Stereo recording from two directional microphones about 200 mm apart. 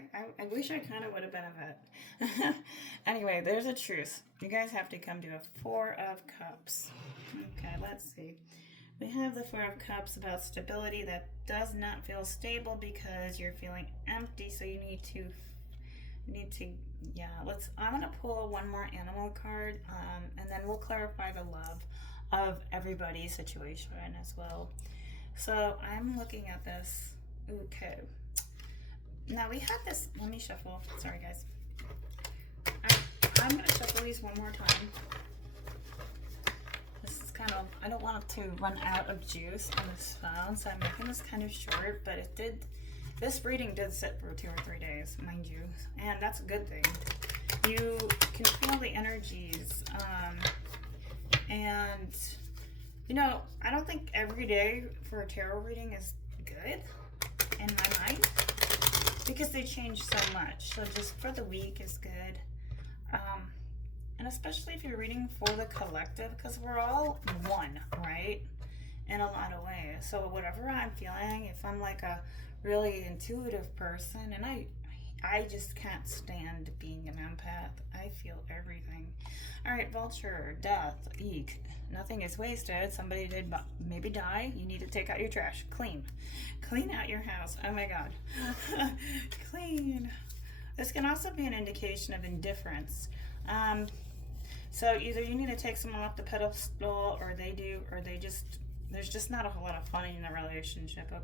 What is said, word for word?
I, I wish I kind of would have been a vet. Anyway, there's a truce. You guys have to come to a Four of Cups. Okay, let's see. We have the Four of Cups about stability that does not feel stable because you're feeling empty, so you need to, need to, yeah, let's, I'm going to pull one more animal card, um, and then we'll clarify the love of everybody's situation as well. So I'm looking at this. Okay. Now we had this, let me shuffle. Sorry, guys. I, I'm going to shuffle these one more time. This is kind of, I don't want to run out of juice on this phone, so I'm making this kind of short, but it did, this reading did sit for two or three days, mind you, and that's a good thing. You can feel the energies, um, and, you know, I don't think every day for a tarot reading is good in my mind, because they change so much. So just for the week is good. Um, and especially if you're reading for the collective, because we're all one, right? In a lot of ways. So whatever I'm feeling, if I'm like a really intuitive person, and I I just can't stand being an empath. I feel everything. All right, vulture, death, eek. Nothing is wasted. Somebody did maybe die. You need to take out your trash. Clean. Clean out your house. Oh my God. Clean. This can also be an indication of indifference. Um, so either you need to take someone off the pedestal, or they do, or they just, there's just not a whole lot of fun in the relationship. Okay.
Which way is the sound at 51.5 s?
40° left (ahead or behind).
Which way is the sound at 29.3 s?
40° left (ahead or behind).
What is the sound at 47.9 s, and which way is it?
Speech, 15° left (ahead or behind).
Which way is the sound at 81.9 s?
35° left (ahead or behind).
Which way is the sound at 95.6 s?
40° left (ahead or behind).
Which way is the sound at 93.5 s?
40° left (ahead or behind).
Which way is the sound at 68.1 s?
35° left (ahead or behind).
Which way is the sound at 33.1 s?
20° left (ahead or behind).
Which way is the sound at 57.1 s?
15° left (ahead or behind).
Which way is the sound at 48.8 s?
40° left (ahead or behind).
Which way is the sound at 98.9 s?
40° left (ahead or behind).